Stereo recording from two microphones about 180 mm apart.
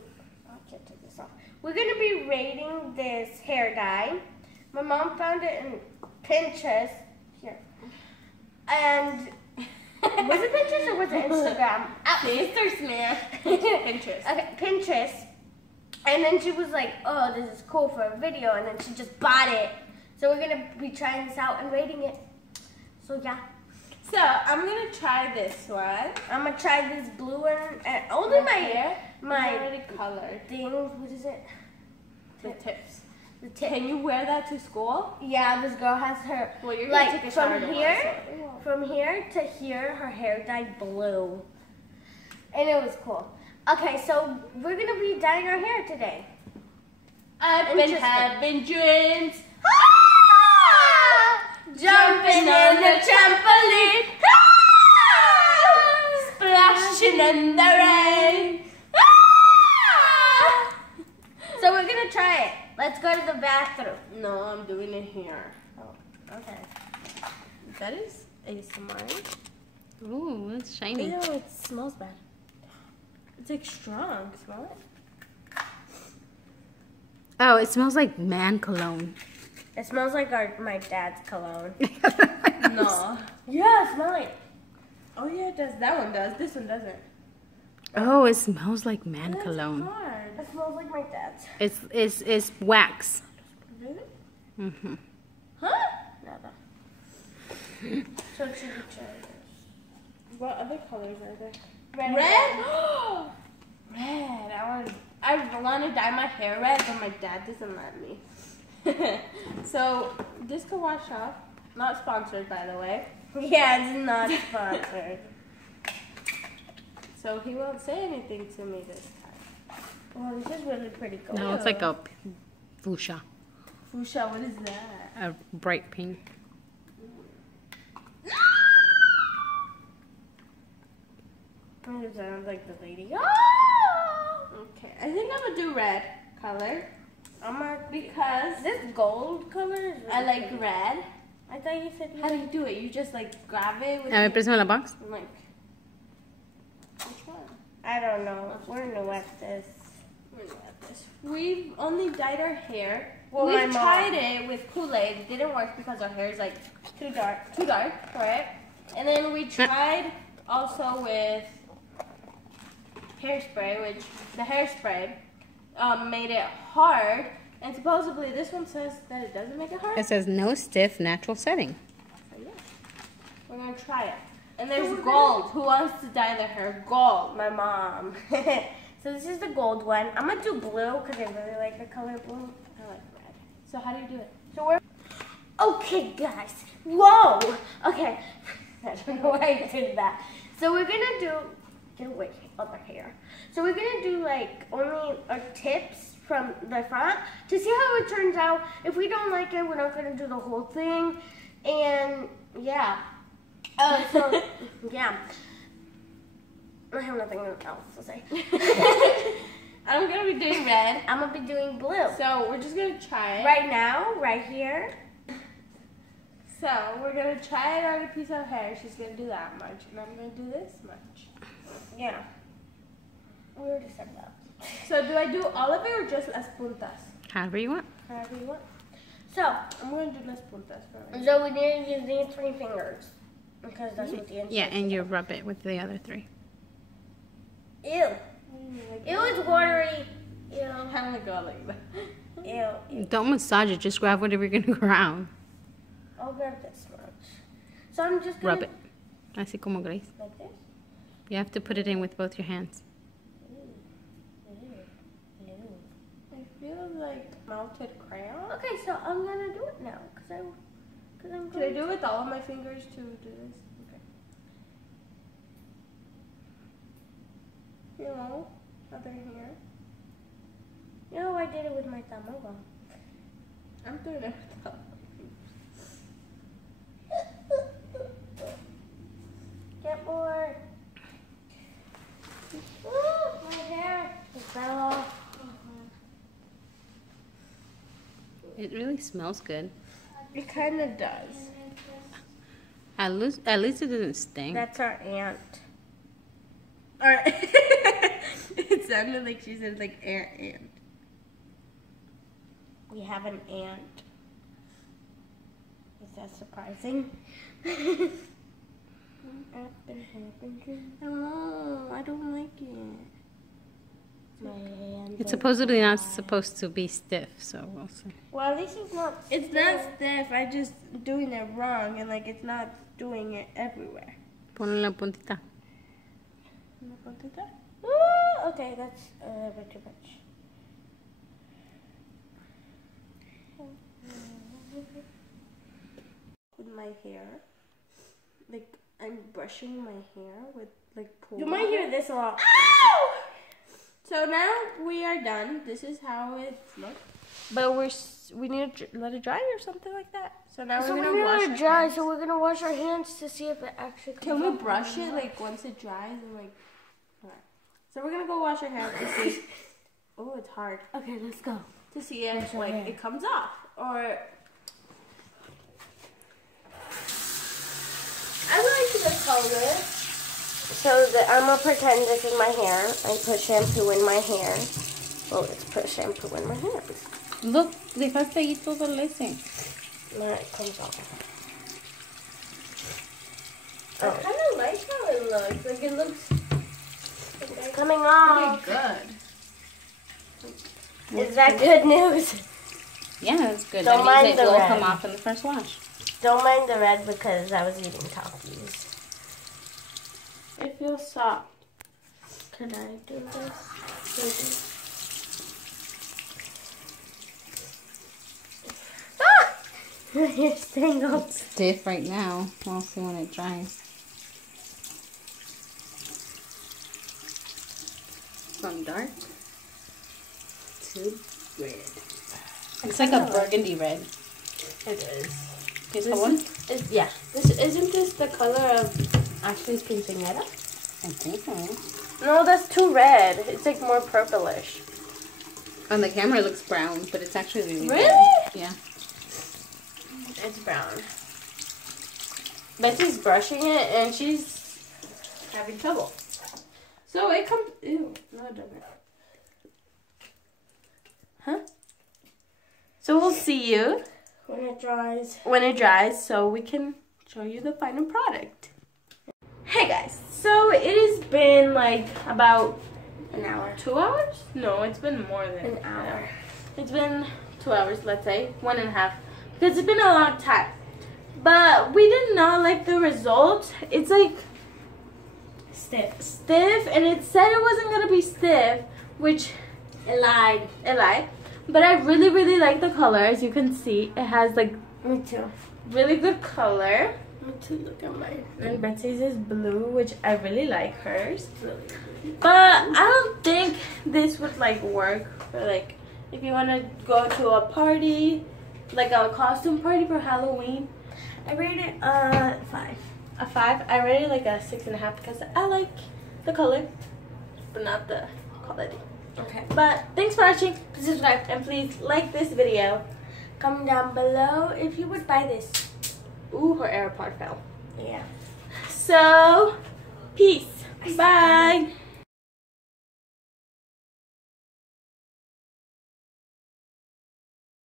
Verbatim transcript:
I'll take this off. We're going to be rating this hair dye. My mom found it in Pinterest. Here. And was it Pinterest or was it Instagram? Pinterest, man. Pinterest. Okay, Pinterest. And then she was like, oh, this is cool for a video. And then she just bought it. So we're going to be trying this out and rating it. So, yeah. So, I'm going to try this one. I'm going to try this blue one. And only my hair. My already colored. Thing. What is it? The tips. The tip. Can you wear that to school? Yeah, this girl has her. Well, you're going like, to take a shower from here, from here to here, her hair dyed blue. And it was cool. Okay, so we're going to be dyeing our hair today. I've been having dreams. Ah! Jumping on the trampoline. Ah! Splashing in the rain. Ah! So we're going to try it. Let's go to the bathroom. No, I'm doing it here. Oh, okay. That is A S M R. Ooh, it's shiny. Ew, it smells bad. It's like strong. Smell it? Oh, it smells like man cologne. It smells like our my dad's cologne. No. Yeah, smell it. Oh yeah, it does. That one does. This one doesn't. Oh, it smells like man That's cologne. Hard. It smells like my dad's. It's it's it's wax. Really? Mhm. Huh? Nada. So it should be cherries. What other colors are there? Red. Red? Red. I want. I want to dye my hair red, but my dad doesn't let me. So this could wash off. Not sponsored, by the way. Yeah, it's not sponsored. So he won't say anything to me this time. Oh, this is really pretty cool. No, it's like a fuchsia. Fuchsia, what is that? A bright pink. It sounds like the lady. Okay, I think I'm gonna do red color. I'm gonna because this gold color is really I like pretty. Red. I thought you said you How do you do it? You just like grab it with. A ver, présame la box. Like. Which one? I don't know. We're new at this. We're new at this. We've only dyed our hair. Well, We've tried it with Kool-Aid. It didn't work because our hair is like too dark. Too dark, right? And then we tried also with hairspray, which the hairspray um, made it hard. And supposedly this one says that it doesn't make it hard. It says no stiff natural setting. So yeah, we're gonna try it. And there's so gold. Who wants to dye their hair gold? My mom. So this is the gold one. I'm gonna do blue because I really like the color blue. I like red. So how do you do it? So we're okay, guys. Whoa. Okay. I don't know why I did that. So we're gonna do get away of our hair. So we're gonna do like only our tips from the front to see how it turns out. If we don't like it, we're not gonna do the whole thing. And yeah. Uh, so, yeah. I have nothing else to say. I'm going to be doing red. I'm going to be doing blue. So, we're just going to try it. Right now, right here. So, we're going to try it on a piece of hair. She's going to do that much. And I'm going to do this much. Yeah. We already said that. So, do I do all of it or just las puntas? However you want. However you want. So, I'm going to do las puntas for right. So, we need to use these three fingers. Because that's what the inside Yeah, and you rub it with the other three. Ew. Mm, Ew, it's watery. Ew. I'm gonna go like that. Ew, ew. Don't massage it. Just grab whatever you're going to grab. I'll grab this much. So I'm just going to... Rub it. Así como Grace. Like this? You have to put it in with both your hands. Ew. Ew. Ew. It feels like melted crayon. Okay, so I'm going to do it now. Because I... Can I do it with all of my fingers to do this? Okay. No, other here. No, I did it with my thumb. Oh well. I'm doing it with thumb. Get more. Ooh, my hair. It fell off. It really smells good. It kind of does. At least, at least it doesn't stink. That's our aunt. Alright. It sounded like she said like aunt, aunt. We have an aunt. Is that surprising? Oh, I don't like it. My hand it's supposedly not supposed to be stiff, so we'll see. Well, at least it's not It's stiff. not stiff. I'm just doing it wrong, and like it's not doing it everywhere. Ponle la puntita. La puntita? Ooh, okay, that's a uh, bit too much. With my hair, like I'm brushing my hair with like pull. You might hear this a lot. Ow! So now we are done. This is how it looks. But we're we need to let it dry or something like that. So now so we're gonna we wash it dry. Hands. So we're gonna wash our hands to see if it actually comes. Can we brush it like once it dries and like? Alright. So we're gonna go wash our hands to see. Oh, it's hard. Okay, let's go. To see if like it comes off or. I'm going to the color. So that I'm gonna pretend this is my hair. I put shampoo in my hair. Oh, let's put shampoo in my hair. Look, dejaste ahí todo el ese. No, it comes off. Oh. I kind of like how it looks. Like it looks. It's like coming off. Pretty good. Is that good news? Yeah, that's good. Don't that means it will red. come off in the first wash. Don't mind the red because I was eating Takis. It feels soft. Can I do this? Maybe. Ah! My hair's tangled. It's stiff right now. We'll see when it dries. From dark to red. It's like a burgundy red. It is. This one? Is, yeah. This isn't this the color of actually quinceañera? I think so. No, that's too red. It's like more purplish. On the camera it looks brown, but it's actually really Really? Red. Yeah. It's brown. Betsy's brushing it and she's having trouble. So it comes... Ew. No, it doesn't. Huh? So we'll see you. When it dries. When it dries, so we can show you the final product. Hey guys, so it has been like about an hour. Two hours? No, it's been more than an hour. An hour. It's been two hours, let's say. One and a half. Because it's been a long time. But we did not like the result. It's like stiff. Stiff, and it said it wasn't going to be stiff, which it lied. It lied. But I really, really like the color. As you can see, it has like me too. Really good color. Me too. Look at mine. And Betsy's is blue, which I really like hers. Really. But I don't think this would like work for like if you want to go to a party, like a costume party for Halloween. I rate it a five. A five. I rate it like a six and a half because I like the color, but not the quality. Okay, but thanks for watching. Please subscribe and please like this video. Comment down below if you would buy this. Ooh, her AirPod fell. Yeah. So, peace. Bye.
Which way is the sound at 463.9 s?
10° right (ahead or behind).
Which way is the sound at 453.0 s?
5° left (ahead or behind).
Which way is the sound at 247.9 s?
5° right (ahead or behind).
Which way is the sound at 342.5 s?
10° left (ahead or behind).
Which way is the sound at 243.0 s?
Centre (ahead or behind).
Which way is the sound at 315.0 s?
5° left (ahead or behind).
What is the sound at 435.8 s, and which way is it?
A woman's voice, 10° left (ahead or behind).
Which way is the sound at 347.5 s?
5° left (ahead or behind).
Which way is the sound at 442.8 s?
35° left (ahead or behind).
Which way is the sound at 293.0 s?
5° left (ahead or behind).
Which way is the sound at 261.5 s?
20° left (ahead or behind).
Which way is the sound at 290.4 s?
15° left (ahead or behind).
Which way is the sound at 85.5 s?
35° left (ahead or behind).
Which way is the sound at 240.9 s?
20° left (ahead or behind).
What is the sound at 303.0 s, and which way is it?
A woman's voice, 15° right (ahead or behind).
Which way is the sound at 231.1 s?
Centre (ahead or behind).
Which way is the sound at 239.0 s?
5° right (ahead or behind).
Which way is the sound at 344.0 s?
15° left (ahead or behind).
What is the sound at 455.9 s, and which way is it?
A woman's voice, centre (ahead or behind).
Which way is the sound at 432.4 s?
5° right (ahead or behind).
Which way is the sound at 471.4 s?
5° right (ahead or behind).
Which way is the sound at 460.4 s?
5° left (ahead or behind).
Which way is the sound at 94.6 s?
10° left (ahead or behind).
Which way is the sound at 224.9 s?
20° left (ahead or behind).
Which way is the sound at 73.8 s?
40° left (ahead or behind).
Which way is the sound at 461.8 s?
10° left (ahead or behind).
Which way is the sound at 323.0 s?
15° left (ahead or behind).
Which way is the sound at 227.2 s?
5° left (ahead or behind).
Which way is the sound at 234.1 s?
Centre (ahead or behind).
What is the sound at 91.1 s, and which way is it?
A woman's voice, 5° left (ahead or behind).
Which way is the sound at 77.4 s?
20° left (ahead or behind).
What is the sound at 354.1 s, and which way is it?
A woman's voice, 15° left (ahead or behind).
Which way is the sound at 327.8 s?
10° left (ahead or behind).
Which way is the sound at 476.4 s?
Centre (ahead or behind).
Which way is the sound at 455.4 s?
5° left (ahead or behind).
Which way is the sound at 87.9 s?
10° left (ahead or behind).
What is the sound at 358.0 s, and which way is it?
A woman's voice, 10° left (ahead or behind).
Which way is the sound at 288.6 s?
10° right (ahead or behind).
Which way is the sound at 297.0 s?
65° left (ahead or behind).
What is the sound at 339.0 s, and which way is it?
A woman's voice, 15° left (ahead or behind).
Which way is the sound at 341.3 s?
10° right (ahead or behind).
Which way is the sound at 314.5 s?
20° right (ahead or behind).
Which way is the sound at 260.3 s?
Centre (ahead or behind).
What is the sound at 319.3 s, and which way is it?
A woman's voice, 75° left (ahead or behind).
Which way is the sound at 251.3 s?
Centre (ahead or behind).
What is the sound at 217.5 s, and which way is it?
A woman's voice, 30° left (ahead or behind).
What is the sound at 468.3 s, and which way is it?
A woman's voice, 5° right (ahead or behind).